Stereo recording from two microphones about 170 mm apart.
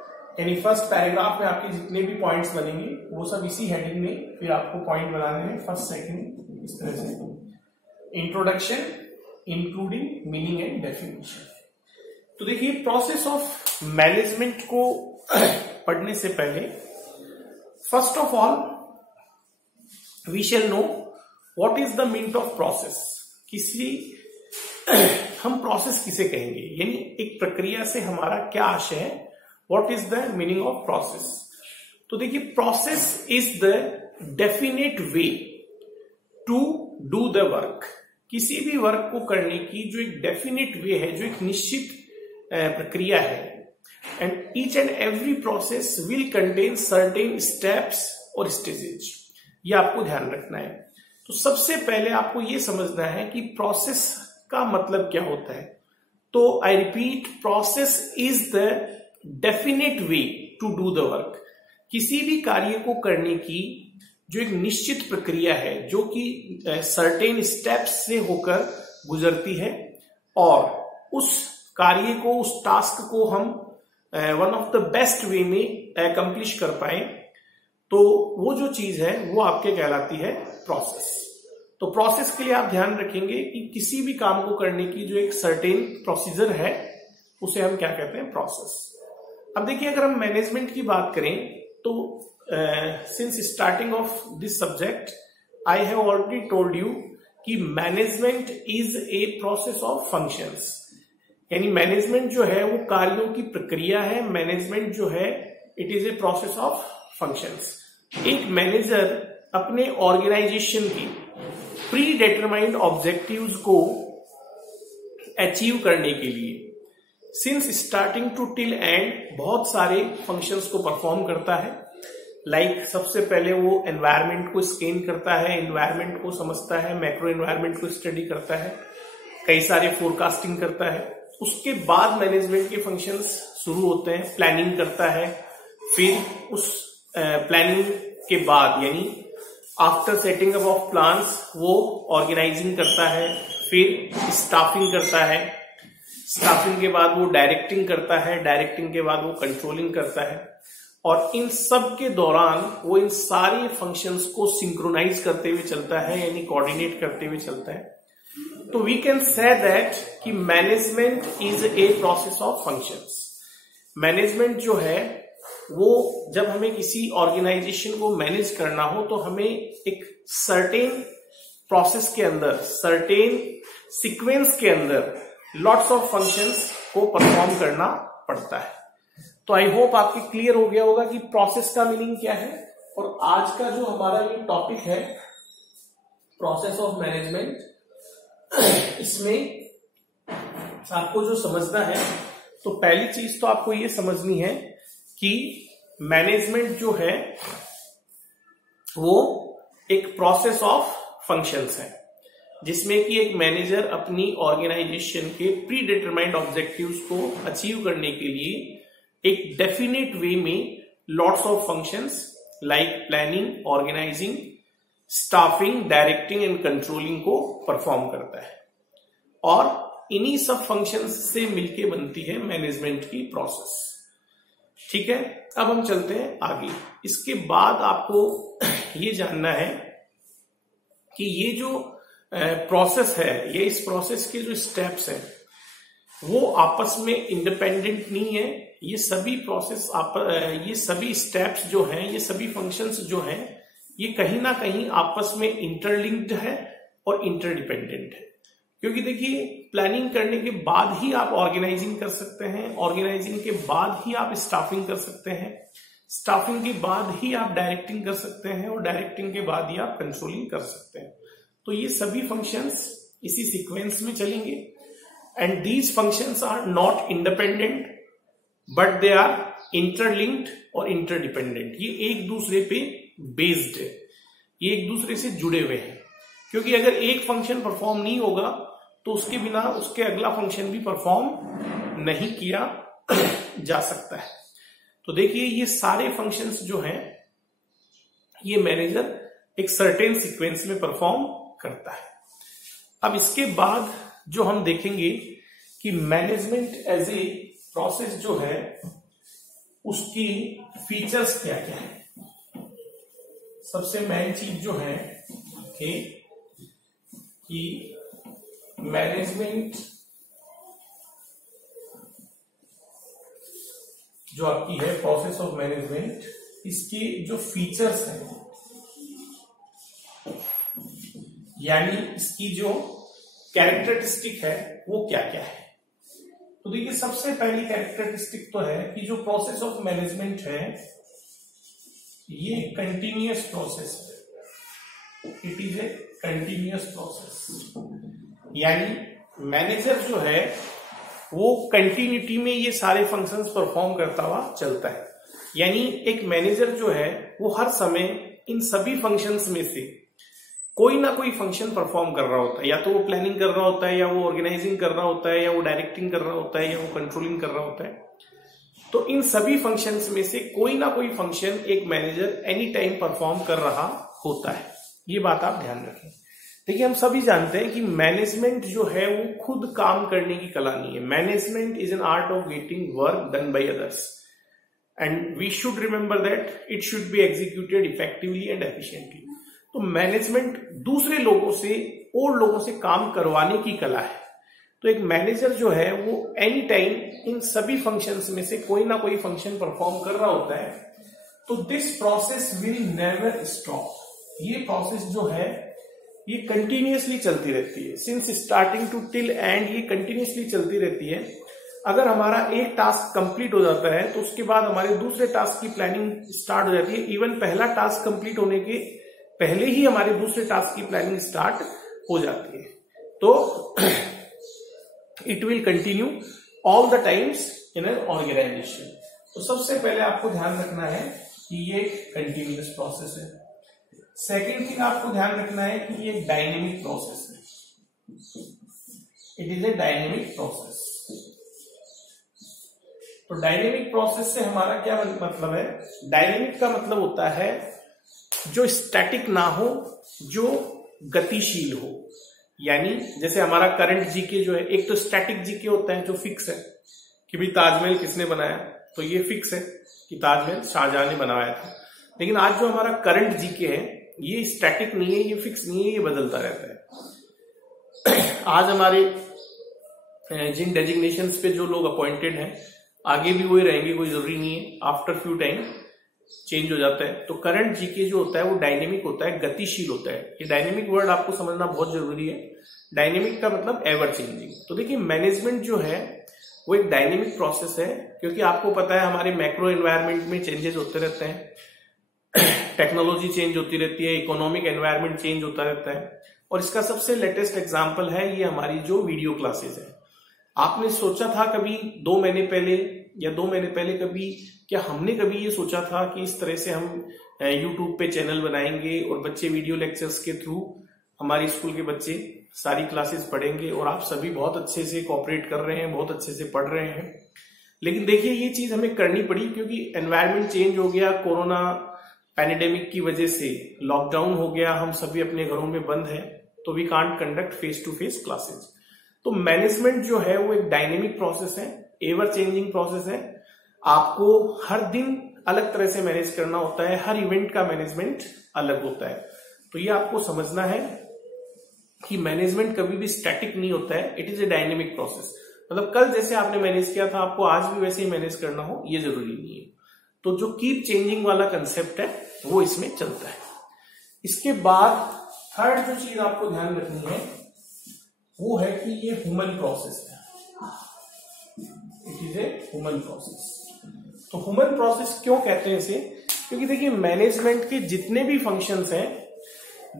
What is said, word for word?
यानी first paragraph में आपके जितने भी पॉइंट्स बनेंगे वो सब इसी हेडिंग में फिर आपको पॉइंट बनाने हैं फर्स्ट सेकंड इस तरह से। Introduction including meaning and definition. तो देखिए प्रोसेस ऑफ मैनेजमेंट को पढ़ने से पहले first of all we shall know what is the meaning of process. किसी हम प्रोसेस किसे कहेंगे, यानी एक प्रक्रिया से हमारा क्या आशय है, what is the meaning of process. तो देखिए process is the definite way to do the work. किसी भी वर्क को करने की जो एक डेफिनेट वे है, जो एक निश्चित प्रक्रिया है, and each and every process will contain certain steps और स्टेजेज। ये आपको ध्यान रखना है। तो सबसे पहले आपको ये समझना है कि प्रोसेस का मतलब क्या होता है। तो I repeat, process is the definite way to do the work. किसी भी कार्य को करने की जो एक निश्चित प्रक्रिया है, जो कि सर्टेन स्टेप्स से होकर गुजरती है, और उस कार्य को, उस टास्क को हम one of the best way में अकम्प्लिश कर पाए, तो वो जो चीज है वो आपके कहलाती है प्रोसेस। तो प्रोसेस के लिए आप ध्यान रखेंगे कि किसी भी काम को करने की जो एक सर्टेन प्रोसीजर है उसे हम क्या कहते हैं, प्रोसेस। अब देखिए अगर हम मैनेजमेंट की बात करें तो since starting of this subject I have already told you कि management is a process of functions. यानी मैनेजमेंट जो है वो कार्यों की प्रक्रिया है। मैनेजमेंट जो है it is a process of functions. एक मैनेजर अपने ऑर्गेनाइजेशन की प्री डिटरमाइंड ऑब्जेक्टिव्स को अचीव करने के लिए since starting to till and बहुत सारे फंक्शंस को परफॉर्म करता है। लाइक like, सबसे पहले वो एनवायरनमेंट को स्कैन करता है, एनवायरनमेंट को समझता है, मैक्रो एनवायरनमेंट को स्टडी करता है, कई सारे फोरकास्टिंग करता है। उसके बाद मैनेजमेंट के फंक्शंस शुरू होते हैं, प्लानिंग करता है। फिर उस प्लानिंग के बाद यानी after setting up of plans वो ऑर्गेनाइजिंग करता है, फिर स्टाफिंग करता है, स्टाफिंग के बाद वो डायरेक्टिंग करता है, डायरेक्टिंग के बाद वो कंट्रोलिंग करता है, और इन सब के दौरान वो इन सारे फंक्शंस को सिंक्रोनाइज करते हुए चलता है, यानी कोऑर्डिनेट करते हुए चलता है। तो वी कैन से दैट कि management is a process of functions. Management जो है वो जब हमें किसी ऑर्गेनाइजेशन को मैनेज करना हो तो हमें एक सर्टेन प्रोसेस के अंदर, सर्टेन सीक्वेंस के अंदर लॉट्स ऑफ फंक्शंस को परफॉर्म करना पड़ता है। तो आई होप आपके क्लियर हो गया होगा कि प्रोसेस का मीनिंग क्या है। और आज का जो हमारा ये टॉपिक है प्रोसेस ऑफ मैनेजमेंट, इसमें आपको जो समझना है तो पहली चीज तो आपको ये समझनी है कि मैनेजमेंट जो है वो एक प्रोसेस ऑफ फंक्शंस है, जिसमें कि एक मैनेजर अपनी ऑर्गेनाइजेशन के प्री डिटरमाइंड ऑब्जेक्टिव्स को अचीव करने के लिए एक डेफिनेट वे में lots of functions like planning, organising, staffing, directing and controlling को परफॉर्म करता है, और इन्हीं सब फंक्शंस से मिलके बनती है मैनेजमेंट की प्रोसेस। ठीक है, अब हम चलते हैं आगे। इसके बाद आपको ये जानना है कि ये जो प्रोसेस है, ये इस प्रोसेस के जो स्टेप्स हैं वो आपस में इंडिपेंडेंट नहीं है। ये सभी प्रोसेस आप ये सभी स्टेप्स जो हैं, ये सभी फंक्शंस जो हैं, ये कहीं ना कहीं आपस में इंटरलिंक्ड है और इंटरडिपेंडेंट है। क्योंकि देखिए प्लानिंग करने के बाद ही आप ऑर्गेनाइजिंग कर सकते हैं, ऑर्गेनाइजिंग के बाद ही आप स्टाफिंग कर सकते हैं, स्टाफिंग के बाद ही आप डायरेक्टिंग कर सकते हैं, और डायरेक्टिंग के बाद ही आप कंट्रोलिंग कर सकते हैं। तो ये सभी फंक्शंस इसी सीक्वेंस में चलेंगे, and these functions are not independent but they are interlinked और इंटरडिपेंडेंट। ये एक दूसरे पे बेस्ड है, ये एक दूसरे से जुड़े हुए हैं। क्योंकि अगर एक फंक्शन परफॉर्म नहीं होगा तो उसके बिना उसके अगला फंक्शन भी परफॉर्म नहीं किया जा सकता है। तो देखिए ये सारे फंक्शंस जो हैं ये मैनेजर एक सर्टेन सीक्वेंस में परफॉर्म करता है। अब इसके बाद जो हम देखेंगे कि मैनेजमेंट एज ए प्रोसेस जो है उसकी फीचर्स क्या क्या है। सबसे मेन चीज जो है कि मैनेजमेंट जो आपकी है प्रोसेस ऑफ मैनेजमेंट, इसके जो फीचर्स हैं यानी इसकी जो कैरेक्टरिस्टिक है वो क्या क्या है। तो देखिए सबसे पहली कैरेक्टरिस्टिक तो है कि जो प्रोसेस ऑफ मैनेजमेंट है ये कंटिन्यूअस प्रोसेस है, it is a continuous process, यानी मैनेजर जो है वो कंटिन्यूटी में ये सारे फंक्शंस परफॉर्म करता हुआ चलता है। यानी एक मैनेजर जो है वो हर समय इन सभी फंक्शंस में से कोई ना कोई फंक्शन परफॉर्म कर रहा होता है, या तो वो प्लानिंग कर रहा होता है, या वो ऑर्गेनाइजिंग कर रहा होता है, या वो डायरेक्टिंग कर रहा होता है, या वो कंट्रोलिंग कर रहा होता है। तो इन सभी फंक्शंस में से कोई ना कोई फंक्शन एक मैनेजर एनी टाइम परफॉर्म कर रहा होता है। ये बात आप ध्यान रखें। देखिए हम सभी जानते हैं कि मैनेजमेंट जो है वो खुद काम करने की कला नहीं है। Management is an art of getting work done by others and we should remember that it should be executed effectively and efficiently. तो मैनेजमेंट दूसरे लोगों से और लोगों से काम करवाने की कला है। तो एक मैनेजर जो है वो एनी टाइम इन सभी फंक्शंस में से कोई ना कोई फंक्शन परफॉर्म कर रहा होता है। तो this process will never stop. ये प्रोसेस जो है ये कंटिन्यूअसली चलती रहती है, since starting to till and ये कंटिन्यूअसली चलती रहती है। अगर हमारा एक टास्क कंप्लीट हो जाता है तो उसके बाद हमारे दूसरे टास्क की प्लानिंग स्टार्ट हो जाती है। इवन पहला टास्क कंप्लीट होने के पहले ही हमारे दूसरे टास्क की प्लानिंग स्टार्ट हो जाती है। तो it will continue all the times in an organisation. तो सबसे पहले आपको ध्यान रखना है कि ये कंटिन्यूअस प्रोसेस है। सेकेंड थिंग आपको ध्यान रखना है कि ये डायनेमिक प्रोसेस है, it is a dynamic process. तो डायनेमिक प्रोसेस से हमारा क्या मतलब है? डायनेमिक का मतलब होता है जो स्टैटिक ना हो, जो गतिशील हो। यानी जैसे हमारा करंट जीके जो है, एक तो स्टैटिक जीके होता है जो फिक्स है कि भाई ताजमहल किसने बनाया, तो ये फिक्स है कि ताजमहल शाहजहां ने बनाया था। लेकिन आज जो हमारा करंट जीके है ये स्टैटिक नहीं है, ये फिक्स नहीं है, ये बदलता रहता है। आज हमारे जिन डेजिग्नेशंस पे जो लोग अपॉइंटेड हैं आगे भी वही रहेंगे, कोई जरूरी नहीं है, आफ्टर फ्यू टाइम चेंज हो जाता है। तो करंट जीके जो होता है वो डायनेमिक होता है, गतिशील होता है। ये डायनेमिक वर्ड आपको समझना बहुत जरूरी है। डायनेमिक का मतलब एवर चेंजिंग। तो देखिए मैनेजमेंट जो है वो एक डायनेमिक प्रोसेस है, क्योंकि आपको पता है हमारे मैक्रो एनवायरनमेंट में चेंजेस होते रहते हैं, टेक्नोलॉजी चेंज होती रहती है, इकोनॉमिक एनवायरनमेंट चेंज होता रहता है। और इसका सबसे लेटेस्ट एग्जांपल है ये हमारी जो वीडियो क्लासेस है। आपने सोचा था कभी दो महीने पहले या दो महीने पहले कभी क्या हमने कभी ये सोचा था कि इस तरह से हम यूट्यूब पे चैनल बनाएंगे और बच्चे वीडियो लेक्चर्स के थ्रू हमारे स्कूल के बच्चे सारी क्लासेस पढ़ेंगे और आप सभी बहुत अच्छे से कोऑपरेट कर रहे हैं, बहुत अच्छे से पढ़ रहे हैं। लेकिन देखिए ये चीज हमें करनी पड़ी क्योंकि एनवायरनमेंट चेंज हो गया, कोरोना पैंडेमिक की वजह से लॉकडाउन हो गया, हम सभी अपने घरों में बंद हैं, तो we can't conduct face to face classes. तो मैनेजमेंट जो है वो एक डायनेमिक प्रोसेस है, एवर चेंजिंग प्रोसेस है। आपको हर दिन अलग तरह से मैनेज करना होता है, हर इवेंट का मैनेजमेंट अलग होता है। तो ये आपको समझना है कि मैनेजमेंट कभी भी स्टैटिक नहीं होता है, it is a dynamic process. मतलब कल जैसे आपने मैनेज किया था आपको आज भी वैसे ही मैनेज करना हो ये जरूरी नहीं है। तो जो कीप चेंजिंग वाला कंसेप्ट है वो इसमें चलता है। इसके बाद थर्ड जो चीज आपको ध्यान रखनी है वो है कि ये ह्यूमन प्रोसेस है, it is a human process. तो ह्यूमन प्रोसेस क्यों कहते हैं इसे? क्योंकि देखिए मैनेजमेंट के जितने भी फंक्शंस हैं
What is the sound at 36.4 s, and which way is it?
Speech, centre (ahead or behind).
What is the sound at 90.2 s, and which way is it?
Speech, 15° left (ahead or behind).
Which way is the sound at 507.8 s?
Centre (ahead or behind).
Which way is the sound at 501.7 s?
5° right (ahead or behind).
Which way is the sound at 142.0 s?
Centre (ahead or behind).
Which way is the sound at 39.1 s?
Centre (ahead or behind).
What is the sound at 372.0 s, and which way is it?
Speech, centre (ahead or behind).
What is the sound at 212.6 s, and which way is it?
A man's voice, centre (ahead or behind).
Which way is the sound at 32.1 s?
Centre (ahead or behind).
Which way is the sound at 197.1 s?
Centre (ahead or behind).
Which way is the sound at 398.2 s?
10° right (ahead or behind).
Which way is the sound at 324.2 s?
25° right (ahead or behind).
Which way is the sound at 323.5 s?
40° right (ahead or behind).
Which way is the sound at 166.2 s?
Centre (ahead or behind).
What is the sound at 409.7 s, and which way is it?
Speech, 10° right (ahead or behind).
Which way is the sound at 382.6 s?
10° right (ahead or behind).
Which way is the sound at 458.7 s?
10° right (ahead or behind).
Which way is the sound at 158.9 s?
10° right (ahead or behind).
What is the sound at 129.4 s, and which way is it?
Speech, centre (ahead or behind).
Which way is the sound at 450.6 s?
10° right (ahead or behind).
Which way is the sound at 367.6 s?
Centre (ahead or behind).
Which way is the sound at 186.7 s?
Centre (ahead or behind).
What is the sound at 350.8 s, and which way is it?
Speech, centre (ahead or behind).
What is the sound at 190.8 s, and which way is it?
Speech, 15° right (ahead or behind).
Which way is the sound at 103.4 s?
Centre (ahead or behind).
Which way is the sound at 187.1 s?
Centre (ahead or behind).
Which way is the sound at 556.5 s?
15° right (ahead or behind).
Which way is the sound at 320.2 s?
Centre (ahead or behind).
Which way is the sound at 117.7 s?
Centre (ahead or behind).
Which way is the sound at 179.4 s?
15° right (ahead or behind).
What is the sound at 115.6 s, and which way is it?
Speech, centre (ahead or behind).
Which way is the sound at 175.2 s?
Centre (ahead or behind).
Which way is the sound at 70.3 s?
Centre (ahead or behind).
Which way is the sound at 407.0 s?
Centre (ahead or behind).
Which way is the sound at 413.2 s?
Centre (ahead or behind).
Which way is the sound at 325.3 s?
Centre (ahead or behind).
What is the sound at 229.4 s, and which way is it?
A man's voice, centre (ahead or behind).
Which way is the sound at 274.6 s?
Centre (ahead or behind).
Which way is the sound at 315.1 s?
20° right (ahead or behind).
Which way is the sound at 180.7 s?
Centre (ahead or behind).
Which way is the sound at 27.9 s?
15° right (ahead or behind).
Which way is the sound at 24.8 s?
5° right (ahead or behind).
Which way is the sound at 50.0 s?
Centre (ahead or behind).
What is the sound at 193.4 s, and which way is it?
Speech, 15° right (ahead or behind).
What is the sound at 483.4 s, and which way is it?
A man's voice, centre (ahead or behind).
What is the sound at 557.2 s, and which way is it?
Speech, centre (ahead or behind).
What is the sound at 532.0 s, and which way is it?
A man's voice, centre (ahead or behind).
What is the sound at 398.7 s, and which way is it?
Speech, centre (ahead or behind).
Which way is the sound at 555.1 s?
35° right (ahead or behind).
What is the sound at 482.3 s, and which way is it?
Cough, 10° right (ahead or behind).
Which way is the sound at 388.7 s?
20° right (ahead or behind).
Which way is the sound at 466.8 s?
Centre (ahead or behind).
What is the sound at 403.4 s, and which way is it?
Speech, centre (ahead or behind).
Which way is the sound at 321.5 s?
20° right (ahead or behind).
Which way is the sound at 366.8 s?
20° right (ahead or behind).